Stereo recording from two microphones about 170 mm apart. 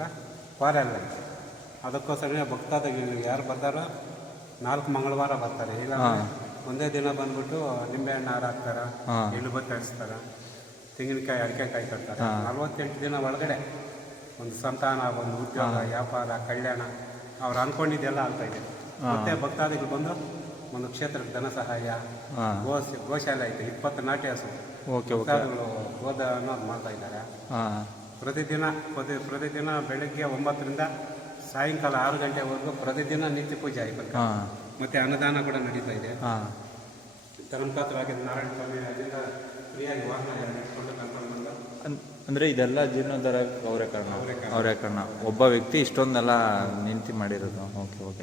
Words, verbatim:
ವಾರಲ್ಲ, ಅದಕ್ಕೋಸ್ಕರ ಭಕ್ತಾದ ಯಾರು ಬರ್ತಾರೋ ನಾಲ್ಕು ಮಂಗಳವಾರ ಬರ್ತಾರೆ. ಇಲ್ಲ ಒಂದೇ ದಿನ ಬಂದ್ಬಿಟ್ಟು ನಿಂಬೆಹಣ್ಣು ಹಾರ ಹಾಕ್ತಾರ, ಎಲುಬು ತರಿಸ್ತಾರ, ತೆಂಗಿನಕಾಯಿ ಅಡಿಕೆಕಾಯಿ ತರ್ತಾರೆ. ನಲ್ವತ್ತೆಂಟು ದಿನ ಒಳಗಡೆ ಒಂದು ಸಂತಾನ, ಒಂದು ಉದ್ಯೋಗ, ವ್ಯಾಪಾರ, ಕಲ್ಯಾಣ ಅವ್ರು ಅನ್ಕೊಂಡಿದ್ದೆಲ್ಲ ಆಗ್ತಾಯಿದೆ. ಮತ್ತೆ ಭಕ್ತಾದಿಗಳು ಬಂದು ಒಂದು ಕ್ಷೇತ್ರಕ್ಕೆ ಧನ ಸಹಾಯ, ಗೋ ಗೋಶಾಲೆ ಐತೆ, ಇಪ್ಪತ್ತು ನಾಟಿ ಹಸು ಭಕ್ತಾದಿಗಳು ಗೋದ ಅನ್ನೋದು ಮಾಡ್ತಾ ಇದ್ದಾರೆ. ಪ್ರತಿದಿನ ಪ್ರತಿ ಪ್ರತಿದಿನ ಬೆಳಗ್ಗೆ ಒಂಬತ್ತರಿಂದ ಸಾಯಂಕಾಲ ಆರು ಗಂಟೆವರೆಗೂ ಪ್ರತಿದಿನ ನಿತ್ಯ ಪೂಜೆ ಆಯ್ತು. ಮತ್ತೆ ಅನ್ನದಾನ ಕೂಡ ನಡೀತಾ ಇದೆ. ಧರ್ಮಪಾತ್ರರಾಗಿದ್ದ ನಾರಾಯಣ ಸ್ವಾಮಿ ಅದರಿಂದ ಫ್ರೀಯಾಗಿ ವಾಹನ ಇಟ್ಕೊಂಡು ಕರ್ಕೊಂಡು ಬಂದ. ಅಂದರೆ ಇದೆಲ್ಲ ಜೀರ್ಣೋದ್ಧಾರ ಅವರೇ ಕಾರಣ ಅವರೇ ಕಾರಣ ಒಬ್ಬ ವ್ಯಕ್ತಿ ಇಷ್ಟೊಂದೆಲ್ಲ ನಿಂತು ಮಾಡಿರೋದು. Okay okay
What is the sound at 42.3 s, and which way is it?
A man's voice, 25° left (ahead or behind).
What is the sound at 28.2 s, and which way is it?
A man's voice, 15° left (ahead or behind).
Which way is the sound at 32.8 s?
20° left (ahead or behind).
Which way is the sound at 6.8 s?
20° left (ahead or behind).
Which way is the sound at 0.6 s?
25° left (ahead or behind).